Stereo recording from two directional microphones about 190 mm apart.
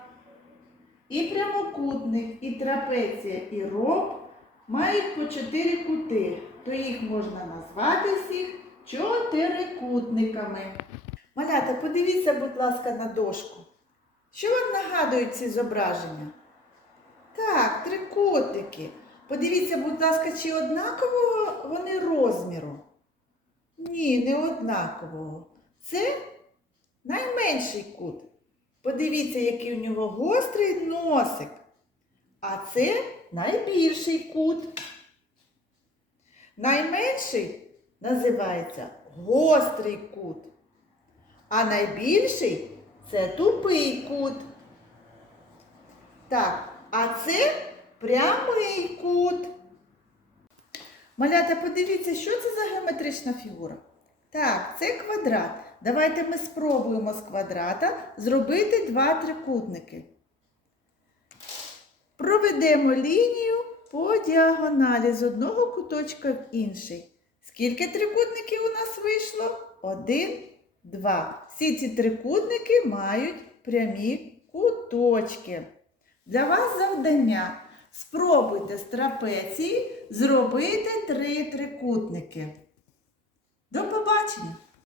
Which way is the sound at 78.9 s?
65° left (ahead or behind).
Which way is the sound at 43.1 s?
25° left (ahead or behind).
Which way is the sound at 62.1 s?
50° left (ahead or behind).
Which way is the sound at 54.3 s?
50° left (ahead or behind).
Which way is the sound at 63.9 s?
50° left (ahead or behind).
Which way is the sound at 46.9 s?
45° left (ahead or behind).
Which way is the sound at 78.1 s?
50° left (ahead or behind).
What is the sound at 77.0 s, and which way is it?
A woman's voice, 70° left (ahead or behind).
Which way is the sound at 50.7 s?
50° left (ahead or behind).